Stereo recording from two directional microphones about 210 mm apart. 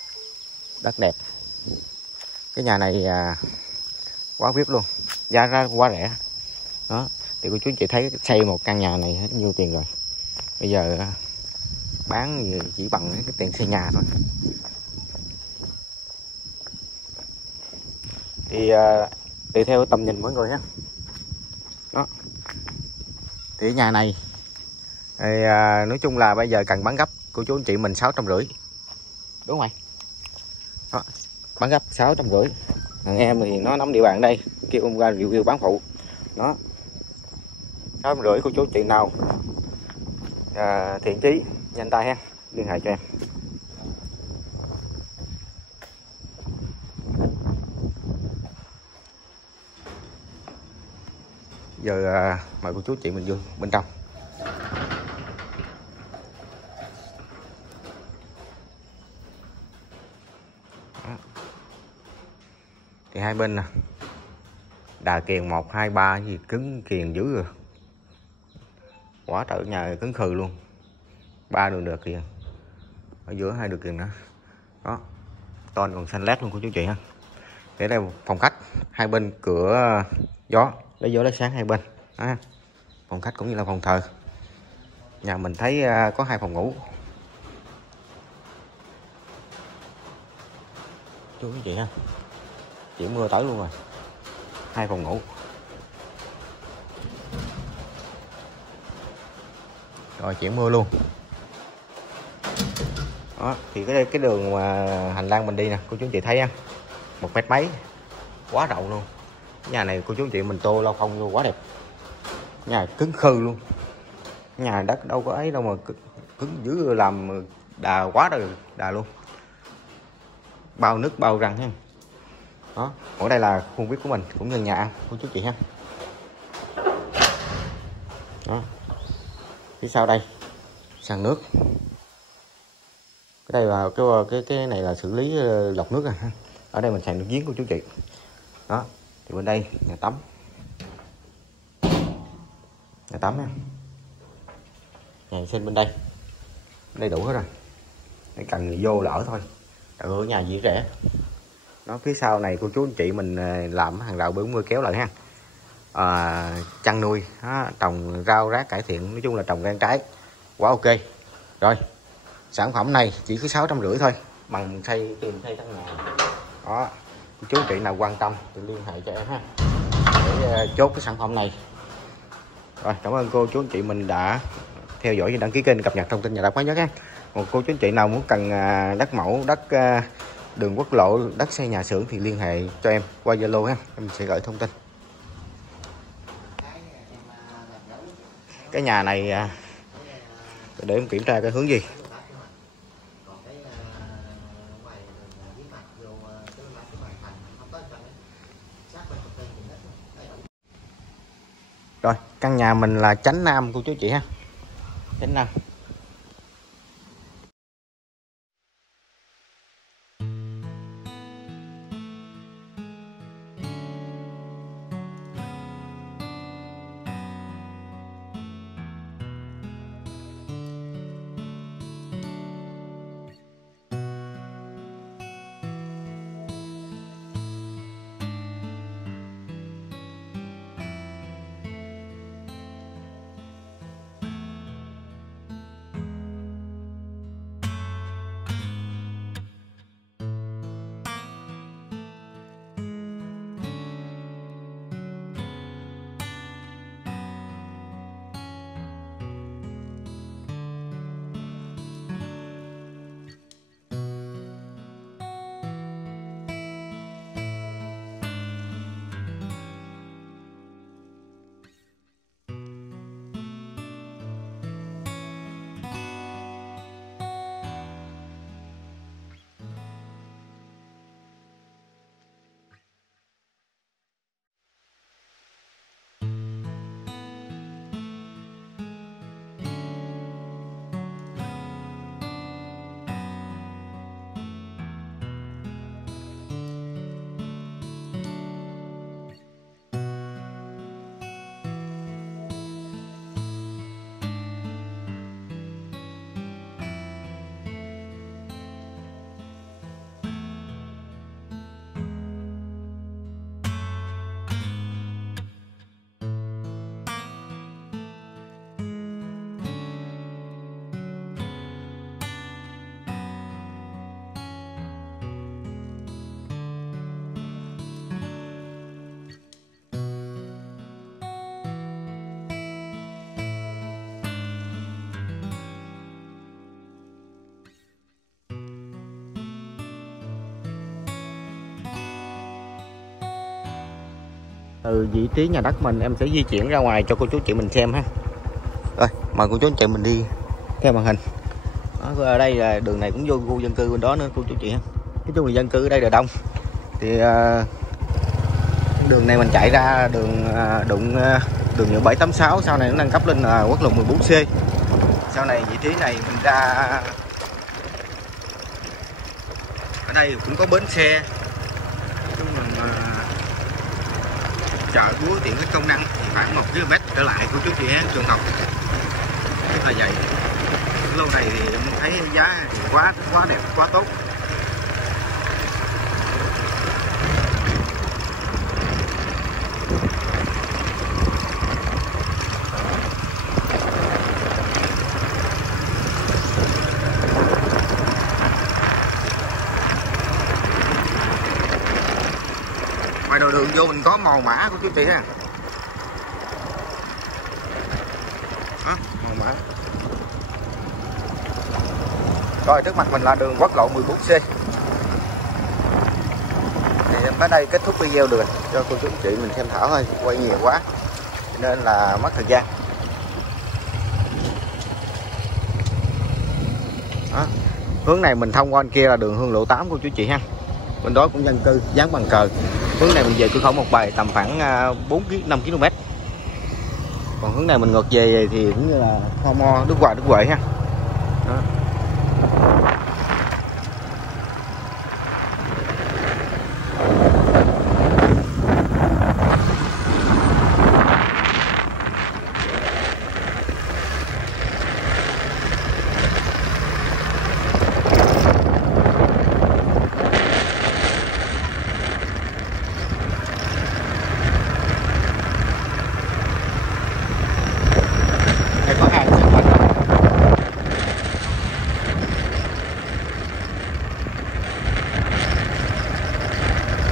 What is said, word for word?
Đất đẹp. Cái nhà này à, quá vip luôn, giá ra quá rẻ. Đó, thì cô chú anh chị thấy xây một căn nhà này hết nhiêu tiền rồi. Bây giờ bán chỉ bằng cái tiền xây nhà thôi. Thì à, tùy theo tầm nhìn mỗi người nhé. Đó. Thì nhà này thì, à, nói chung là bây giờ cần bán gấp cô chú anh chị mình sáu trăm rưỡi, đúng không? Đó, bán gấp sáu trăm rưỡi. Thằng em thì nó nắm địa bàn đây, kêu ông ra review bán phụ. Đó, sáu trăm rưỡi cô chú anh chị nào à, thiện chí nhanh tay ha, liên hệ cho em. Giờ à, mời cô chú chị mình vô bên trong. Đó. Thì hai bên nè, đà kiềng một hai ba gì cứng kiềng dữ rồi, quá trời, nhà cứng khừ luôn. Ba đường đợt kìa, ở giữa hai đường kiềng nữa. Đó, toàn còn xanh lét luôn cô chú chị ha. Để đây phòng khách, hai bên cửa gió, lấy gió lấy sáng hai bên. À, phòng khách cũng như là phòng thờ. Nhà mình thấy có hai phòng ngủ chú chị ha, chỉ mưa tới luôn rồi. Hai phòng ngủ. Rồi chỉ mưa luôn. Đó, thì cái cái đường mà hành lang mình đi nè cô chú chị thấy ha, một mét mấy, quá rộng luôn. Nhà này cô chú chị mình tô lau phong vô quá đẹp. Nhà cứng khư luôn. Nhà đất đâu có ấy đâu mà cứng, cứng dữ, làm đà quá rồi đà luôn. Bao nước bao răng ha. Đó, ở đây là khuôn bếp của mình cũng như nhà ăn cô chú chị ha. Đó, phía sau đây sàn nước. Cái đây là cái cái cái này là xử lý lọc nước à. Ở đây mình xài nước giếng của chú chị. Đó, thì bên đây nhà tắm, nhà tắm nha, nhà xin bên đây, đây đủ hết rồi. Để cần người vô là ở thôi, ở nhà gì rẻ. Nó phía sau này cô chú anh chị mình làm hàng rào bốn mươi kéo lại ha. À, chăn nuôi, đó, trồng rau rác cải thiện, nói chung là trồng gan trái quá ok. Rồi sản phẩm này chỉ có sáu trăm rưỡi thôi, bằng xây tìm xây căn nhà. Đó, cô chú anh chị nào quan tâm thì liên hệ cho em ha, để chốt cái sản phẩm này. Rồi cảm ơn cô chú anh chị mình đã theo dõi và đăng ký kênh cập nhật thông tin nhà đất mới nhất ha. Một cô chú anh chị nào muốn cần đất mẫu, đất đường quốc lộ, đất xây nhà xưởng thì liên hệ cho em qua Zalo ha, em sẽ gửi thông tin. Cái nhà này để em kiểm tra cái hướng gì. Rồi căn nhà mình là chánh nam cô chú chị ha, chánh nam. Từ vị trí nhà đất mình em sẽ di chuyển ra ngoài cho cô chú chị mình xem ha. Rồi mời cô chú chị mình đi theo màn hình. Đó, ở đây là đường này cũng vô khu dân cư bên đó nữa cô chú chị ha. Nói chung là dân cư ở đây là đông. Thì uh, đường này mình chạy ra đường uh, đụng uh, đường bảy tám sáu, sau này nó nâng cấp lên uh, quốc lộ mười bốn C. Sau này vị trí này mình ra ở đây cũng có bến xe. Chợ búa tiện ích công năng thì khoảng một ki lô mét trở lại của chú chị em trường học rất là vậy. Lâu này thì em thấy giá thì quá quá đẹp, quá tốt. Ngoài đầu đường vô mình có màu mã của chú chị ha. Đó, màu mã. Rồi trước mặt mình là đường quốc lộ mười bốn C. Thì em tới đây kết thúc video được cho cô chú chị mình xem thảo thôi, quay nhiều quá nên là mất thời gian. Đó. Hướng này mình thông qua bên kia là đường Hương Lộ tám của chú chị ha. Bên đó cũng dân cư dán bằng cờ. Hướng này mình về cửa khẩu Một Bài tầm khoảng bốn năm ki lô mét. Còn hướng này mình ngược về thì cũng như là Tho Mo, Đức Hòa, Đức Huệ ha. Đó.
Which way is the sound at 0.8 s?
25° right (ahead or behind).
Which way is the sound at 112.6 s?
15° right (ahead or behind).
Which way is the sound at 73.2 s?
10° right (ahead or behind).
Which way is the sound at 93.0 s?
25° right (ahead or behind).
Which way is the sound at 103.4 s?
Centre (ahead or behind).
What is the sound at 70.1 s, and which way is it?
A man's voice, 5° right (ahead or behind).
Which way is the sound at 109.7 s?
5° right (ahead or behind).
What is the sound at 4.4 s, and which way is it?
Cricket, 10° right (ahead or behind).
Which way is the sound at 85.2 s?
10° right (ahead or behind).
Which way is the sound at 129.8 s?
25° right (ahead or behind).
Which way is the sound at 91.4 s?
25° right (ahead or behind).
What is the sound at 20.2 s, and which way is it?
Speech, 15° left (ahead or behind).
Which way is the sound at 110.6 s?
25° right (ahead or behind).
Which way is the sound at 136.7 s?
5° left (ahead or behind).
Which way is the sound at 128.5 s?
25° right (ahead or behind).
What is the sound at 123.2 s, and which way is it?
Speech, 5° right (ahead or behind).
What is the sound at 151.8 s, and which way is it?
Speech, 10° right (ahead or behind).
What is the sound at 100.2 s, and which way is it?
Speech, 15° right (ahead or behind).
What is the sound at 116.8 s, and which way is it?
Speech, 10° right (ahead or behind).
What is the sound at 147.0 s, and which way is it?
Speech, 15° right (ahead or behind).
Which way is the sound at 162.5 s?
20° right (ahead or behind).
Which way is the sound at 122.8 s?
25° right (ahead or behind).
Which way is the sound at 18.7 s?
Centre (ahead or behind).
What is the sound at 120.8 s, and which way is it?
Speech, centre (ahead or behind).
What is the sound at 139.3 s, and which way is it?
Speech, 5° right (ahead or behind).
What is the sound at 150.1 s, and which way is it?
Speech, 30° right (ahead or behind).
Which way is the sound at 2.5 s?
20° right (ahead or behind).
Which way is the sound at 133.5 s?
20° right (ahead or behind).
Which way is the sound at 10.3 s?
Centre (ahead or behind).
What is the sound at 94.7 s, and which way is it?
Speech, 5° right (ahead or behind).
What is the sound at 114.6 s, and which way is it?
Speech, 10° right (ahead or behind).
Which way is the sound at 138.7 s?
5° left (ahead or behind).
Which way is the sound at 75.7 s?
10° right (ahead or behind).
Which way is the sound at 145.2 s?
30° right (ahead or behind).